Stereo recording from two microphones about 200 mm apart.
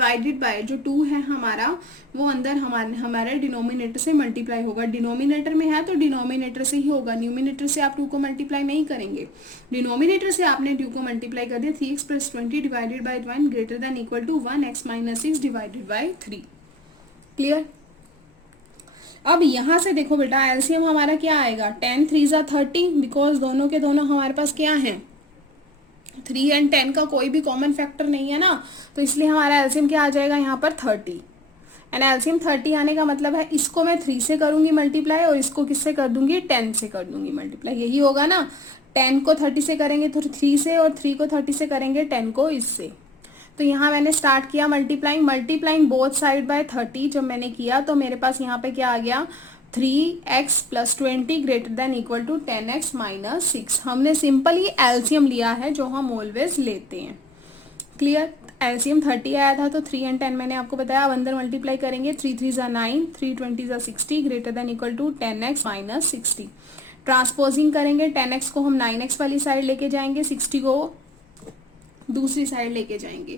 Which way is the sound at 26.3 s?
45° right (ahead or behind).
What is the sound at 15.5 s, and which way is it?
A woman's voice, 50° right (ahead or behind).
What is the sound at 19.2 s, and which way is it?
A woman's voice, 25° right (ahead or behind).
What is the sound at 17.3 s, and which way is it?
A woman's voice, 15° right (ahead or behind).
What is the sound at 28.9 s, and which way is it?
A woman's voice, 15° right (ahead or behind).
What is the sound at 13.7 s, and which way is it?
Speech, 40° right (ahead or behind).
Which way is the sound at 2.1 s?
40° right (ahead or behind).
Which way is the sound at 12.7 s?
55° right (ahead or behind).